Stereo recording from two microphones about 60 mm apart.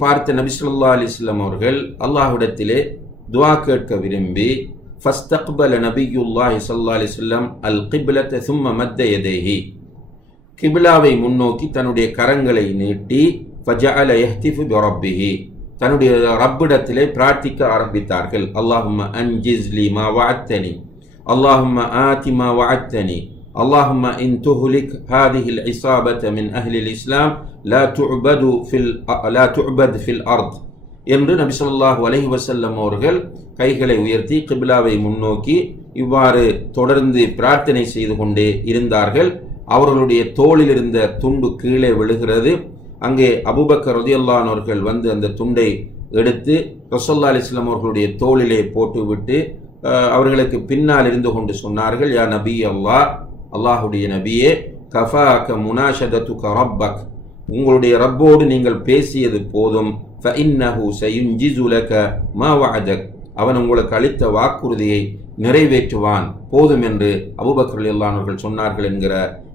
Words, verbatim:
பார்த்த நபி ஸல்லல்லாஹு அலைஹி வஸல்லம் அவர்கள் அல்லாஹ்விடத்திலே துஆ கேட்க விரும்பி ஃபஸ்தக்பல நபியுல்லாஹி ஸல்லல்லாஹு அலைஹி வஸல்லம் அல் கிப்லத ثم மத்த யதைஹி, கிப்லாவை முன்னோக்கி தன்னுடைய கரங்களை நீட்டி ஃபஜஅல யஹ்திஃபு பிரப்பிஹி, தன்னுடைய ரப்பிடத்திலே பிரார்த்திக்க ஆரம்பித்தார்கள். அல்லாஹும்ம அன்ஜிஸ்லி மா வஅத்தனி, அல்லாஹும்ம ஆதி மா வஅத்தனி, அல்லாஹும்ம இன் துஹ்லிக் ஹாதிஹில் இஸாபத மின் அஹ்லில் இஸ்லாம் லா துஅபது ஃபில் லா துஅபத் ஃபில் அர்த் என்று நபி ஸல்லல்லாஹு அலைஹி வஸல்லம் அவர்கள் கைகளை உயர்த்தி கிப்லாவை முன்னோக்கி இவ்வாறு தொடர்ந்து பிரார்த்தனை செய்து கொண்டே இருந்தார்கள். அவர்களுடைய தோளில் இருந்த துண்டு கீழே விழுகிறது. அங்கே அபூபக்கர் ரலியல்லாஹு அன்ஹு அவர்கள் வந்து அந்த துண்டை எடுத்து ரசூலுல்லாஹி அலைஹி வஸல்லம் அவர்களுடைய தோளிலே போட்டுவிட்டு அவர்களுக்கு பின்னால் இருந்து கொண்டு சொன்னார்கள், யா நபி அல்லாஹ், அல்லாஹுடைய நபியே, கஃபாக முனாஷததுக ரப்பக், உங்களுடைய ரப்போடு நீங்கள் பேசியது போதும், ஃபஇன்னஹு சயுன்ஜிஸு லக மா வஅதக், அவன் உங்களுக்கு அளித்த வாக்குறுதியை நிறைவேற்றுவான் போதும் என்று அபூபக்கர் ரலியல்லாஹு அன்ஹு அவர்கள் சொன்னார்கள் என்கிற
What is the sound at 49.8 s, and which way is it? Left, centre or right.
Speech, left.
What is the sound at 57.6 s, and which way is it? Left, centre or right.
Speech, left.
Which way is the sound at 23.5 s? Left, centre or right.
Left.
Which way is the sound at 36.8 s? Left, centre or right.
Left.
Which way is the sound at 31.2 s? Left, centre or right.
Left.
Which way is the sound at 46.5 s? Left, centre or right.
Left.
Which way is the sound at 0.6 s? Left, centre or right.
Left.